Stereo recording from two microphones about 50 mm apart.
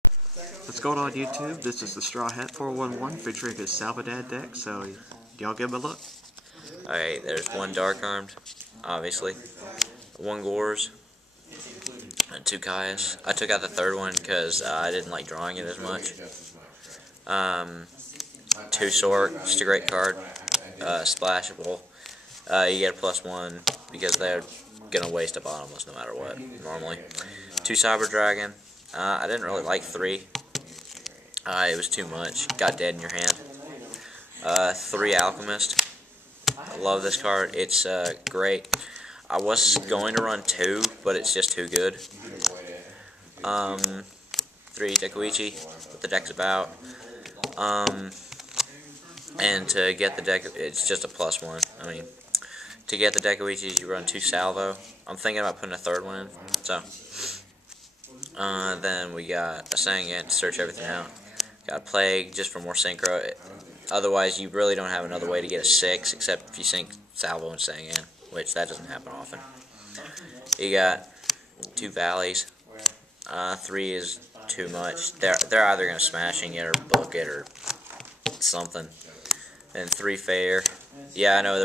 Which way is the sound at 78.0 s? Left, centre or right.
Centre.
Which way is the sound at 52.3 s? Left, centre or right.
Centre.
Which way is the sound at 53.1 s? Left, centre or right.
Centre.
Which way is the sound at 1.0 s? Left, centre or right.
Centre.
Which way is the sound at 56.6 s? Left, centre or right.
Centre.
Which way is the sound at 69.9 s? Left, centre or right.
Centre.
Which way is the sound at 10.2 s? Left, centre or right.
Centre.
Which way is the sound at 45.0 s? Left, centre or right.
Centre.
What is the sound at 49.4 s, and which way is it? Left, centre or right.
Speech, centre.